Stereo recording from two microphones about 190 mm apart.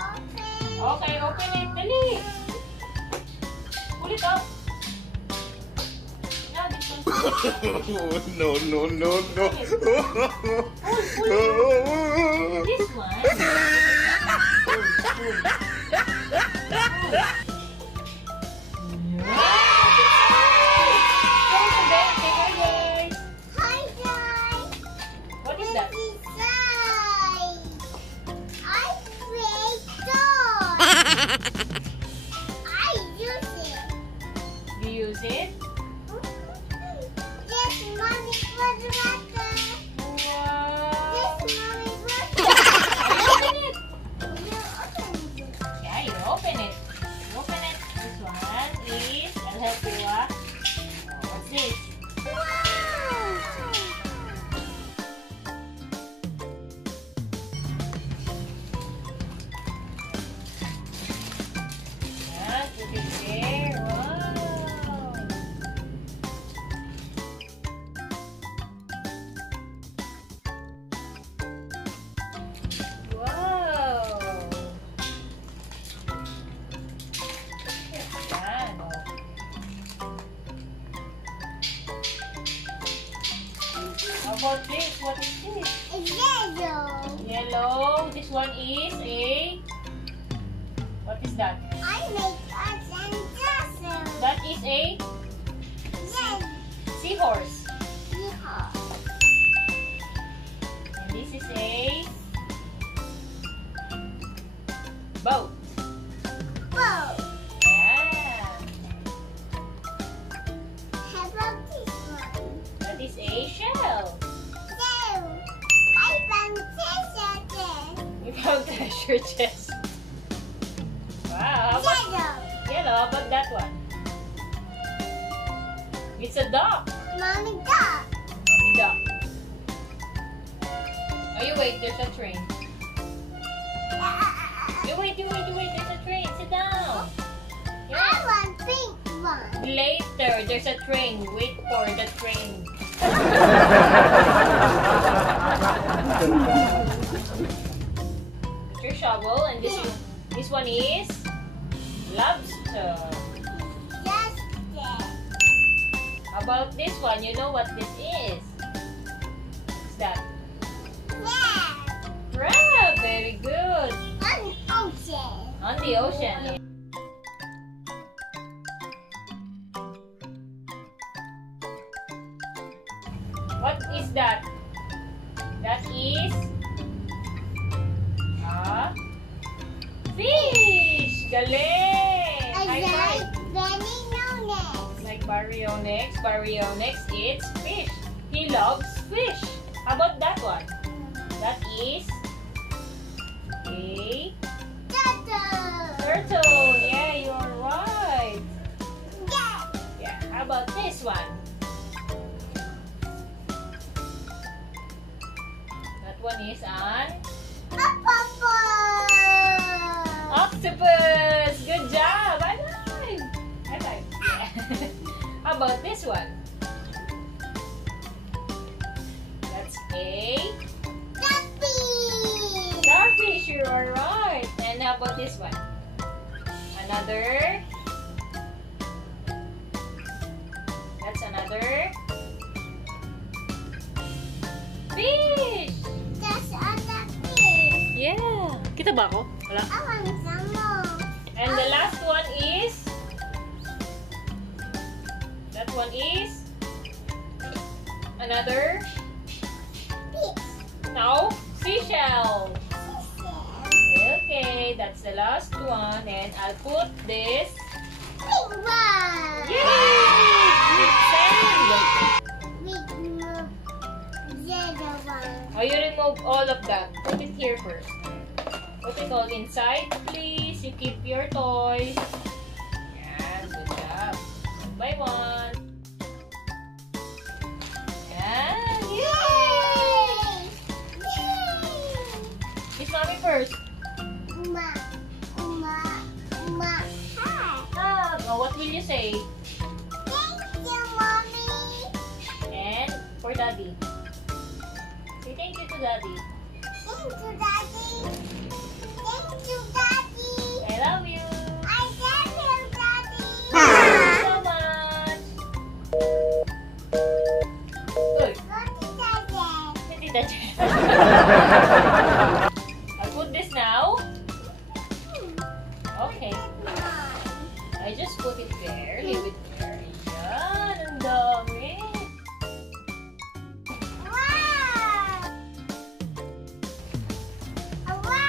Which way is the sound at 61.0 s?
Centre (ahead or behind).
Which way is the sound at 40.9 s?
5° right (ahead or behind).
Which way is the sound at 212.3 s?
Centre (ahead or behind).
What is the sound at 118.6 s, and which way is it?
Speech, 35° right (ahead or behind).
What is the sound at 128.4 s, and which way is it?
Ding, centre (ahead or behind).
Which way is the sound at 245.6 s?
Centre (ahead or behind).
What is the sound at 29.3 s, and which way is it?
Goat, 10° right (ahead or behind).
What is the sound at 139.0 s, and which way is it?
A child's voice, centre (ahead or behind).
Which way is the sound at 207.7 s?
Centre (ahead or behind).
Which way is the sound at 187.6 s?
Centre (ahead or behind).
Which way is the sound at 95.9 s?
Centre (ahead or behind).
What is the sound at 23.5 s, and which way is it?
Music, 5° right (ahead or behind).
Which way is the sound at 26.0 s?
10° right (ahead or behind).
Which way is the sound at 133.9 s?
Centre (ahead or behind).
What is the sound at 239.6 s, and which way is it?
Music, centre (ahead or behind).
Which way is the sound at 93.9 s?
Centre (ahead or behind).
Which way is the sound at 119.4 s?
Centre (ahead or behind).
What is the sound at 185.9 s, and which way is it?
Music, centre (ahead or behind).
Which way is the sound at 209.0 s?
Centre (ahead or behind).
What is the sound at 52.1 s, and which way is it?
Cat, centre (ahead or behind).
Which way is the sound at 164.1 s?
Centre (ahead or behind).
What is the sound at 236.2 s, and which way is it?
Ding, centre (ahead or behind).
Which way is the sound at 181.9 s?
Centre (ahead or behind).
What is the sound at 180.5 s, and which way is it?
Chime, centre (ahead or behind).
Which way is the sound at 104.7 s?
Centre (ahead or behind).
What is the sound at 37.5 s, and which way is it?
Music, 5° right (ahead or behind).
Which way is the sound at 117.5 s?
Centre (ahead or behind).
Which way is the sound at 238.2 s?
35° right (ahead or behind).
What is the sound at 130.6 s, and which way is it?
Music, centre (ahead or behind).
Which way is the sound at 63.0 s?
Centre (ahead or behind).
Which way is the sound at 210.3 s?
Centre (ahead or behind).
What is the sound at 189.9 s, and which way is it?
Music, centre (ahead or behind).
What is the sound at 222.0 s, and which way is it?
Wind chime, centre (ahead or behind).